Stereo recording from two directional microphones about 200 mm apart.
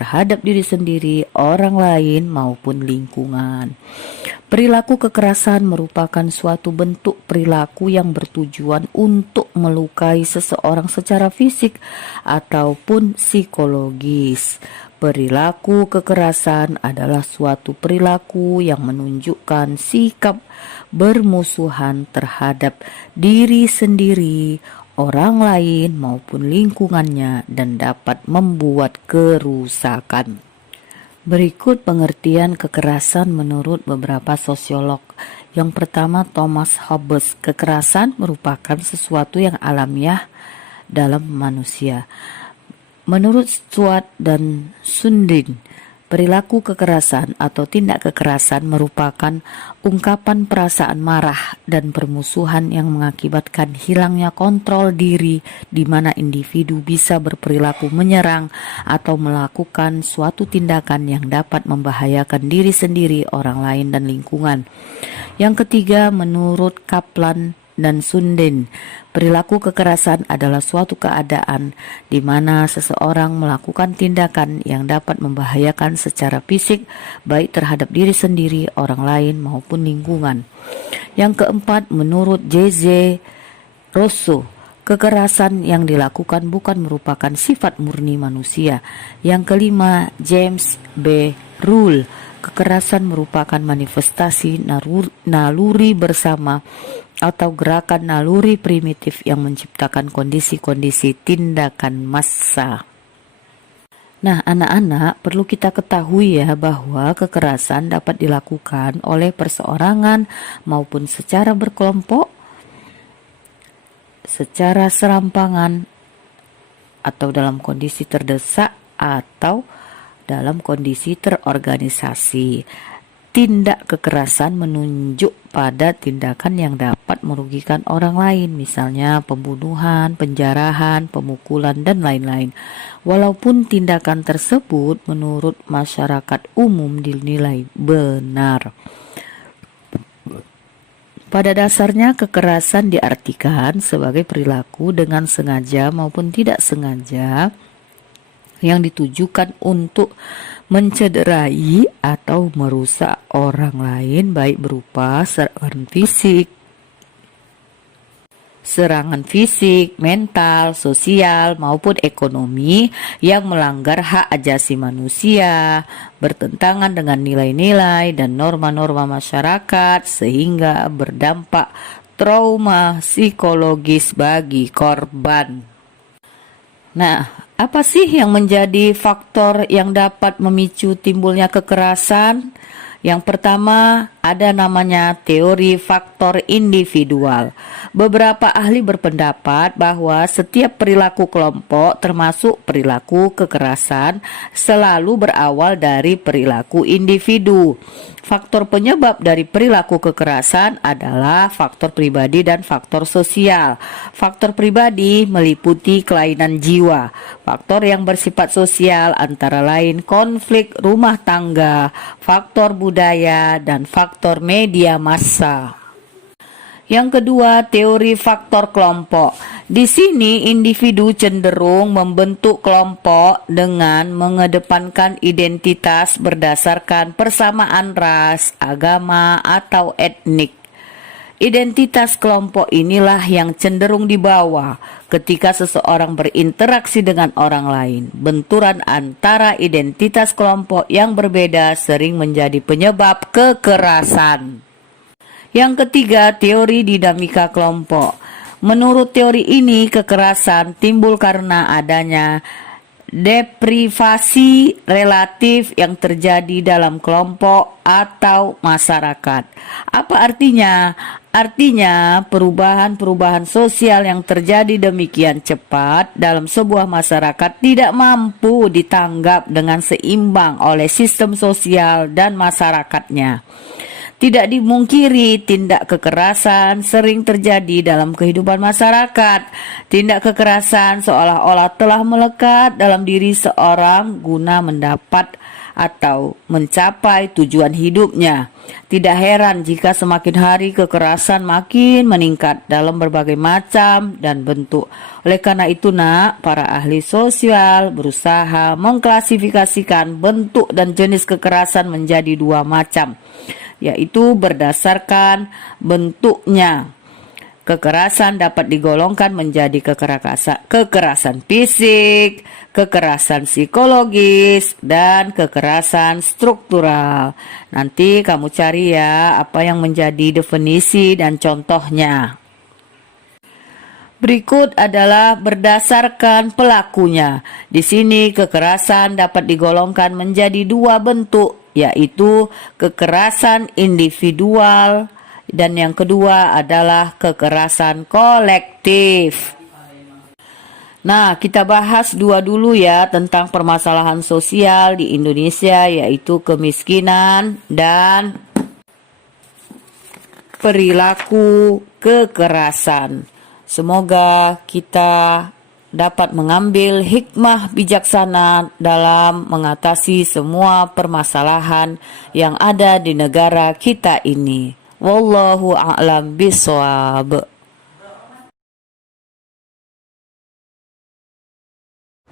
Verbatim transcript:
terhadap diri sendiri, orang lain, maupun lingkungan. Perilaku kekerasan merupakan suatu bentuk perilaku yang bertujuan untuk melukai seseorang secara fisik ataupun psikologis. Perilaku kekerasan adalah suatu perilaku yang menunjukkan sikap bermusuhan terhadap diri sendiri, orang lain maupun lingkungannya, dan dapat membuat kerusakan. Berikut pengertian kekerasan menurut beberapa sosiolog. Yang pertama, Thomas Hobbes. Kekerasan merupakan sesuatu yang alamiah dalam manusia. Menurut Stuart dan Sundin, perilaku kekerasan atau tindak kekerasan merupakan ungkapan perasaan marah dan permusuhan yang mengakibatkan hilangnya kontrol diri, di mana individu bisa berperilaku menyerang atau melakukan suatu tindakan yang dapat membahayakan diri sendiri, orang lain, dan lingkungan. Yang ketiga, menurut Kaplan dan Sundin, perilaku kekerasan adalah suatu keadaan di mana seseorang melakukan tindakan yang dapat membahayakan secara fisik, baik terhadap diri sendiri, orang lain, maupun lingkungan. Yang keempat, menurut J Z Rousseau, kekerasan yang dilakukan bukan merupakan sifat murni manusia. Yang kelima, James B. Rule, kekerasan merupakan manifestasi naluri bersama atau gerakan naluri primitif yang menciptakan kondisi-kondisi tindakan massa. Nah, anak-anak, perlu kita ketahui ya bahwa kekerasan dapat dilakukan oleh perseorangan maupun secara berkelompok, secara serampangan, atau dalam kondisi terdesak, atau dalam kondisi terorganisasi. Tindak kekerasan menunjuk pada tindakan yang dapat merugikan orang lain, misalnya pembunuhan, penjarahan, pemukulan, dan lain-lain. Walaupun tindakan tersebut menurut masyarakat umum dinilai benar. Pada dasarnya, kekerasan diartikan sebagai perilaku dengan sengaja maupun tidak sengaja yang ditujukan untuk mencederai atau merusak orang lain, baik berupa serangan fisik, serangan fisik, mental, sosial, maupun ekonomi yang melanggar hak asasi manusia, bertentangan dengan nilai-nilai dan norma-norma masyarakat, sehingga berdampak trauma psikologis bagi korban. Nah, apa sih yang menjadi faktor yang dapat memicu timbulnya kekerasan? Yang pertama, ada namanya teori faktor individual. Beberapa ahli berpendapat bahwa setiap perilaku kelompok, termasuk perilaku kekerasan, selalu berawal dari perilaku individu. Faktor penyebab dari perilaku kekerasan adalah faktor pribadi dan faktor sosial. Faktor pribadi meliputi kelainan jiwa. Faktor yang bersifat sosial antara lain konflik rumah tangga, faktor budaya, dan faktor media massa. Yang kedua, teori faktor kelompok. Di sini individu cenderung membentuk kelompok dengan mengedepankan identitas berdasarkan persamaan ras, agama, atau etnik. Identitas kelompok inilah yang cenderung dibawa ketika seseorang berinteraksi dengan orang lain. Benturan antara identitas kelompok yang berbeda sering menjadi penyebab kekerasan. Yang ketiga, teori dinamika kelompok. Menurut teori ini, kekerasan timbul karena adanya deprivasi relatif yang terjadi dalam kelompok atau masyarakat. Apa artinya? Artinya perubahan-perubahan sosial yang terjadi demikian cepat dalam sebuah masyarakat tidak mampu ditanggap dengan seimbang oleh sistem sosial dan masyarakatnya. Tidak dimungkiri tindak kekerasan sering terjadi dalam kehidupan masyarakat. Tindak kekerasan seolah-olah telah melekat dalam diri seorang guna mendapat atau mencapai tujuan hidupnya. Tidak heran jika semakin hari kekerasan makin meningkat dalam berbagai macam dan bentuk. Oleh karena itu, nak, para ahli sosial berusaha mengklasifikasikan bentuk dan jenis kekerasan menjadi dua macam, yaitu berdasarkan bentuknya. Kekerasan dapat digolongkan menjadi kekerasan, kekerasan fisik, kekerasan psikologis, dan kekerasan struktural. Nanti kamu cari ya apa yang menjadi definisi dan contohnya. Berikut adalah berdasarkan pelakunya. Di sini kekerasan dapat digolongkan menjadi dua bentuk, yaitu kekerasan individual dan yang kedua adalah kekerasan kolektif. Nah, kita bahas dua dulu ya tentang permasalahan sosial di Indonesia, yaitu kemiskinan dan perilaku kekerasan. Semoga kita dapat mengambil hikmah bijaksana dalam mengatasi semua permasalahan yang ada di negara kita ini. Wallahu a'lam bishawab.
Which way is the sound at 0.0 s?
50° left (ahead or behind).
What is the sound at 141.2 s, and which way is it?
Speech, 45° left (ahead or behind).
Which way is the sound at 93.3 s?
50° left (ahead or behind).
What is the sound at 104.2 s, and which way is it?
A woman's voice, 40° left (ahead or behind).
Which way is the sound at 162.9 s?
45° left (ahead or behind).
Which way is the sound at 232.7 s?
45° left (ahead or behind).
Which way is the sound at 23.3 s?
50° left (ahead or behind).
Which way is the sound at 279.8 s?
45° left (ahead or behind).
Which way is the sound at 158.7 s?
45° left (ahead or behind).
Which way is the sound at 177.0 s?
40° left (ahead or behind).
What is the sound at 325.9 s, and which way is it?
Speech, 40° left (ahead or behind).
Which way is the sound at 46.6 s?
50° left (ahead or behind).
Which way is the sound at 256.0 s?
45° left (ahead or behind).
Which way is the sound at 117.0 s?
40° left (ahead or behind).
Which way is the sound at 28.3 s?
35° left (ahead or behind).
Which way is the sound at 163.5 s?
45° left (ahead or behind).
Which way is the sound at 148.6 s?
45° left (ahead or behind).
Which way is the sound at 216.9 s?
40° left (ahead or behind).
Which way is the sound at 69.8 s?
55° left (ahead or behind).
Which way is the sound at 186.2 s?
40° left (ahead or behind).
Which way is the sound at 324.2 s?
40° left (ahead or behind).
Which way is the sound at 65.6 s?
50° left (ahead or behind).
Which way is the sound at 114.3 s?
45° left (ahead or behind).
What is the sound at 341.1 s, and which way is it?
Speech, 40° left (ahead or behind).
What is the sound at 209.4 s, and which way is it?
Speech, 50° left (ahead or behind).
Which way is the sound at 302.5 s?
40° left (ahead or behind).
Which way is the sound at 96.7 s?
35° left (ahead or behind).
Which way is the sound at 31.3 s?
45° left (ahead or behind).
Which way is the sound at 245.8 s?
45° left (ahead or behind).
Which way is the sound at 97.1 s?
50° left (ahead or behind).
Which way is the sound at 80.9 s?
55° left (ahead or behind).